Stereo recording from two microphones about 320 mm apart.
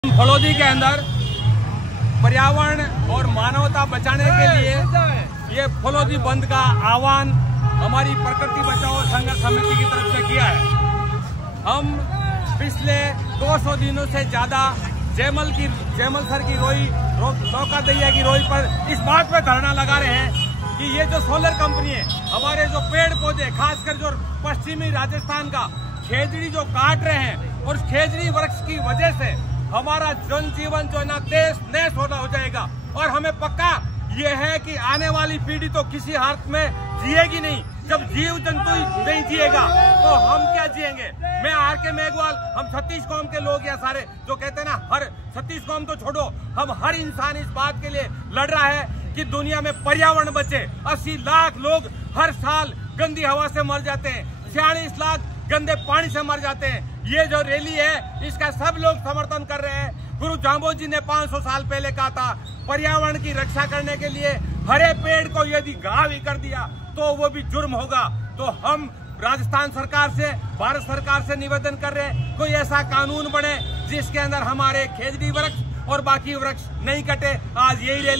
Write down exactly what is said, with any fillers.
फलौदी के अंदर पर्यावरण और मानवता बचाने के लिए ये फलौदी बंद का आह्वान हमारी प्रकृति बचाओ संघर्ष समिति की तरफ से किया है। हम पिछले दो सौ दिनों से ज्यादा जयमल की जयमल सर की रोई नौका दैया की रोई पर इस बात पर धरना लगा रहे हैं कि ये जो सोलर कंपनी है हमारे जो पेड़ पौधे खासकर जो पश्चिमी राजस्थान का खेजड़ी जो काट रहे हैं और उस खेजड़ी वृक्ष की वजह से हमारा जनजीवन जो है ना देश नैश होना हो जाएगा और हमें पक्का ये है कि आने वाली पीढ़ी तो किसी हालत में जिएगी नहीं। जब जीव जंतु नहीं जिएगा तो हम क्या जिएंगे। मैं आर के मेघवाल, हम छत्तीस कौम के लोग या सारे जो कहते हैं ना हर छत्तीस कौम तो छोड़ो, हम हर इंसान इस बात के लिए लड़ रहा है कि दुनिया में पर्यावरण बचे। अस्सी लाख लोग हर साल गंदी हवा से मर जाते हैं, छियालीस लाख गंदे पानी से मर जाते हैं। ये जो रैली है इसका सब लोग समर्थन कर रहे हैं। गुरु जाम्बो जी ने पाँच सौ साल पहले कहा था पर्यावरण की रक्षा करने के लिए हरे पेड़ को यदि घाव भी कर दिया तो वो भी जुर्म होगा। तो हम राजस्थान सरकार से, भारत सरकार से निवेदन कर रहे हैं कोई ऐसा कानून बने जिसके अंदर हमारे खेजड़ी वृक्ष और बाकी वृक्ष नहीं कटे। आज यही रैली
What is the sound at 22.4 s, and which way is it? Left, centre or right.
Speech, centre.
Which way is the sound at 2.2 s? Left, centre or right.
Centre.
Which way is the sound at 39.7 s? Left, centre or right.
Centre.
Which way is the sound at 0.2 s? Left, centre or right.
Centre.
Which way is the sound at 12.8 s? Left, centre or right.
Centre.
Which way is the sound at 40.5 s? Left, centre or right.
Centre.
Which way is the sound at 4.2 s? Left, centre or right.
Right.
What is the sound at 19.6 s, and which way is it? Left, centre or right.
Music, centre.